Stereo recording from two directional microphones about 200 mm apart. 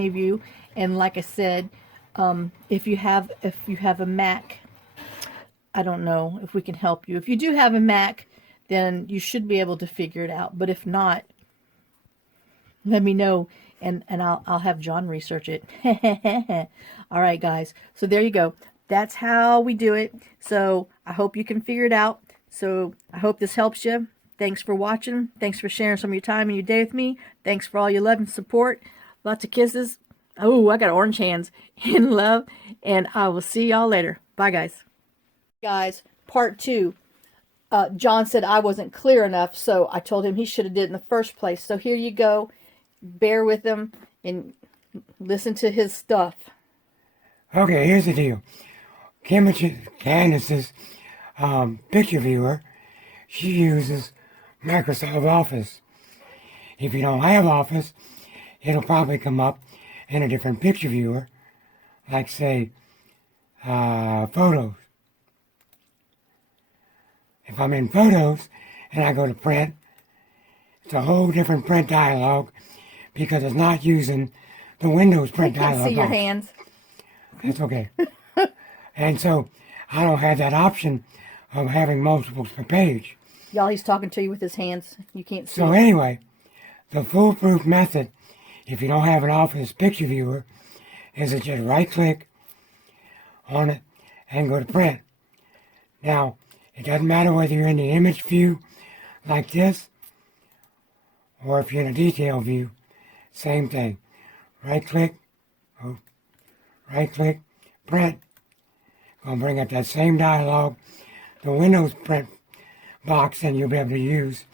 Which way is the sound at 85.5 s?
35° right (ahead or behind).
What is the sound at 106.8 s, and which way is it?
Speech, 35° right (ahead or behind).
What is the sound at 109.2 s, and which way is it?
Speech, 35° right (ahead or behind).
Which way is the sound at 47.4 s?
40° right (ahead or behind).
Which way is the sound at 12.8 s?
30° right (ahead or behind).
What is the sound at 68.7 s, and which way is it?
Speech, 35° right (ahead or behind).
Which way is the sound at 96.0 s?
35° right (ahead or behind).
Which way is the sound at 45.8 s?
10° left (ahead or behind).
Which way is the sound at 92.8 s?
35° right (ahead or behind).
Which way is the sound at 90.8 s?
40° right (ahead or behind).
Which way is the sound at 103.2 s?
35° right (ahead or behind).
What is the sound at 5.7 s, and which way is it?
Speech, 30° right (ahead or behind).